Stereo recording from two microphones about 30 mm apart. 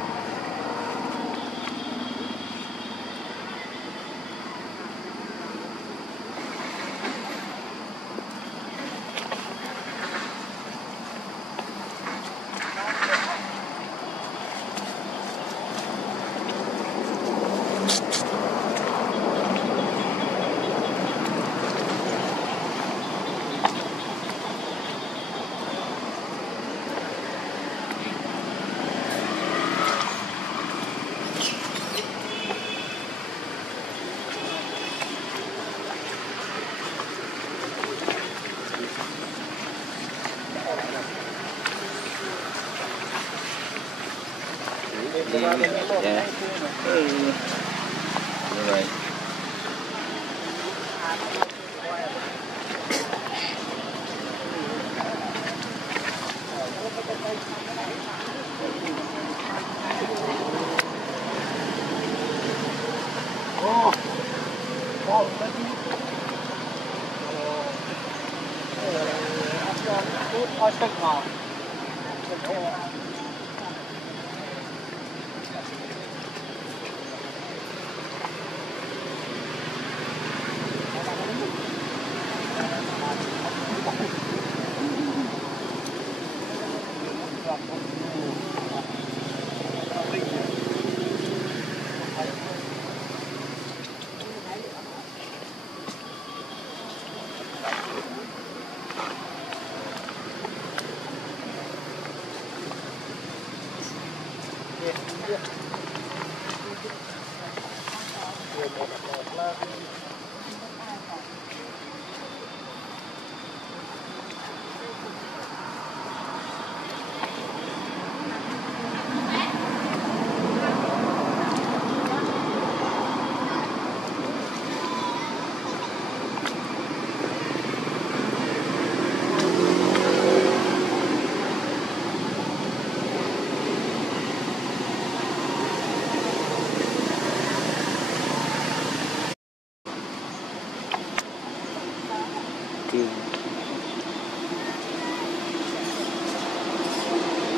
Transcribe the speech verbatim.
Yeah. You're right. Oh, oh,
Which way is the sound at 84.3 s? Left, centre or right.
Centre.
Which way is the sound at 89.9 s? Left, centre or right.
Centre.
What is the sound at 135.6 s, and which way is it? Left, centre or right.
Train, centre.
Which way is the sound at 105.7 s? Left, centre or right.
Centre.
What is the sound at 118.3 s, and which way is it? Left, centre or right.
Vehicle, centre.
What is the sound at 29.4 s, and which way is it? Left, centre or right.
Vehicle, left.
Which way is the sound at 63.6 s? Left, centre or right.
Centre.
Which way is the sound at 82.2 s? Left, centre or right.
Centre.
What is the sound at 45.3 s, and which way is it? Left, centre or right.
Speech, centre.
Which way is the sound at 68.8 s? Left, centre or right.
Centre.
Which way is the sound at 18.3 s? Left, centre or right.
Left.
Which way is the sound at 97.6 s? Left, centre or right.
Centre.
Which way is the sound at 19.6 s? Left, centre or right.
Left.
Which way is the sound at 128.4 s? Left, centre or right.
Centre.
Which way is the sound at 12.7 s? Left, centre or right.
Centre.